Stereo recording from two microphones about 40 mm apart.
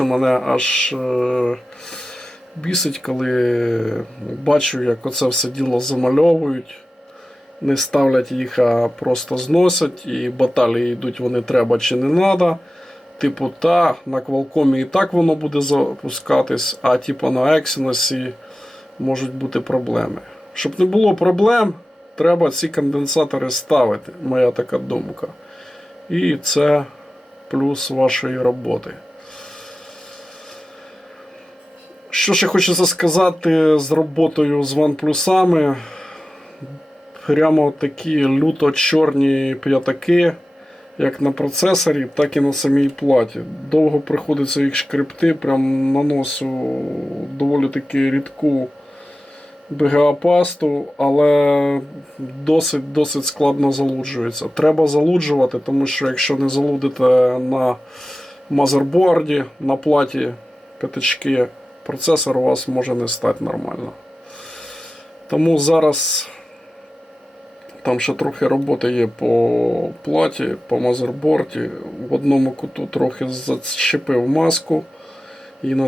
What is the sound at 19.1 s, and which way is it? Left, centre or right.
Speech, centre.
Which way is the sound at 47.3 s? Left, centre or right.
Centre.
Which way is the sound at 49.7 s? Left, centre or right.
Centre.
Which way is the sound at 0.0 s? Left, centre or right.
Centre.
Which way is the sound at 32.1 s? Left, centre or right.
Centre.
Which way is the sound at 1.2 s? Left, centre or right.
Centre.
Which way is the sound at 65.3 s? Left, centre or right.
Centre.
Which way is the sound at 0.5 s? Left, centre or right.
Centre.